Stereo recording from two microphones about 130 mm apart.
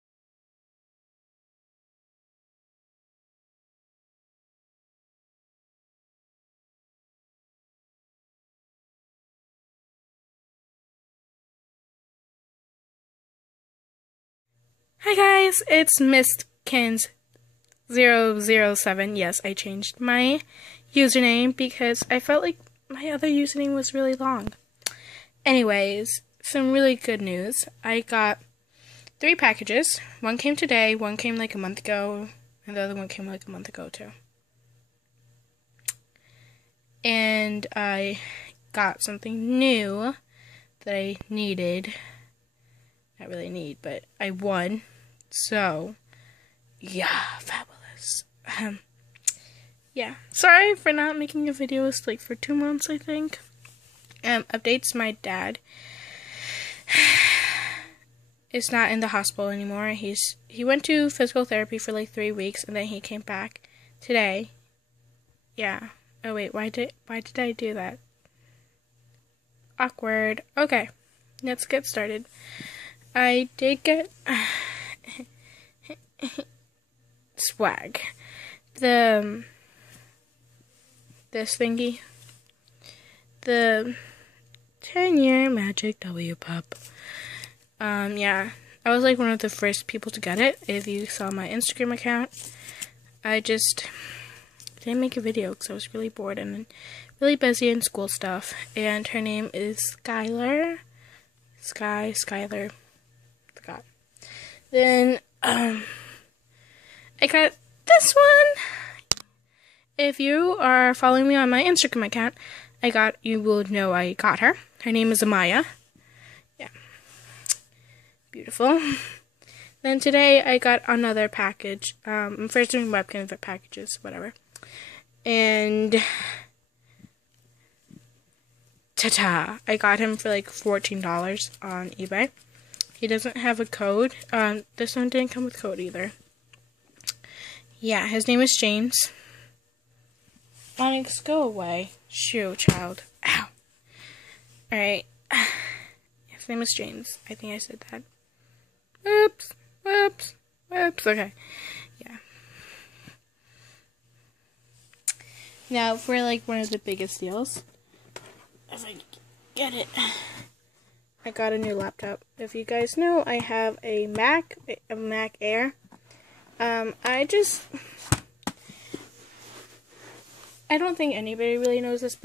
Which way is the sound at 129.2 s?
5° left (ahead or behind).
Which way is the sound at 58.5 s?
Centre (ahead or behind).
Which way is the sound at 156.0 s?
Centre (ahead or behind).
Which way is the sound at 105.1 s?
20° left (ahead or behind).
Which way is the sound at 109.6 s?
5° right (ahead or behind).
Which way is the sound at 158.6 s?
35° left (ahead or behind).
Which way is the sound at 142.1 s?
20° right (ahead or behind).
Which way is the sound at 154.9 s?
5° right (ahead or behind).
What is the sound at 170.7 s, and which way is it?
A woman's voice, 10° left (ahead or behind).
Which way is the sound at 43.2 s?
5° left (ahead or behind).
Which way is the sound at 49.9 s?
5° right (ahead or behind).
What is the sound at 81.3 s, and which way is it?
Speech, 5° right (ahead or behind).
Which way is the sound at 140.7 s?
55° right (ahead or behind).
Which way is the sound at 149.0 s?
10° right (ahead or behind).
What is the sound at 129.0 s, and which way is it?
Speech, centre (ahead or behind).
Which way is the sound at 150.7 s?
15° right (ahead or behind).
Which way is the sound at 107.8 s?
10° left (ahead or behind).